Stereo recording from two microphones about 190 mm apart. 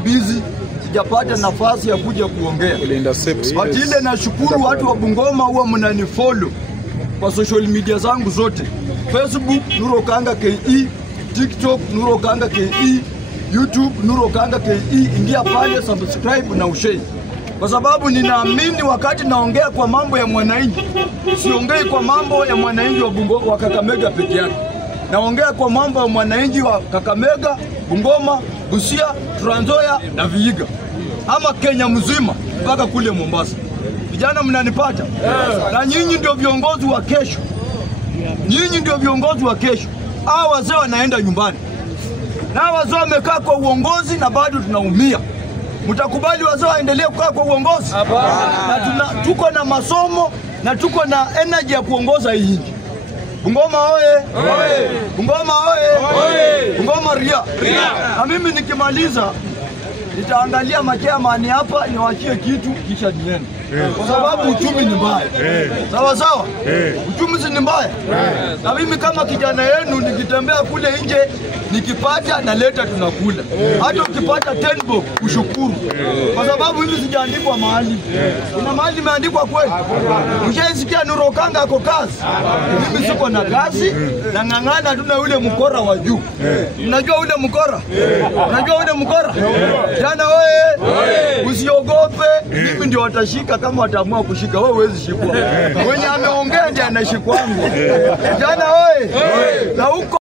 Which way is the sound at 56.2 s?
5° right (ahead or behind).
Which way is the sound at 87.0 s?
Centre (ahead or behind).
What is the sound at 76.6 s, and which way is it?
A man's voice, centre (ahead or behind).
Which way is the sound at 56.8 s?
10° left (ahead or behind).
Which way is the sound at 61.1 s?
10° left (ahead or behind).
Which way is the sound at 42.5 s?
Centre (ahead or behind).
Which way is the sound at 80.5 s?
Centre (ahead or behind).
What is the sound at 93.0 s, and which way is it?
Speech, 5° left (ahead or behind).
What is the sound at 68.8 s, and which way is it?
A man's voice, 5° left (ahead or behind).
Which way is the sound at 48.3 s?
15° left (ahead or behind).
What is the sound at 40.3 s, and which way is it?
A man's voice, 5° left (ahead or behind).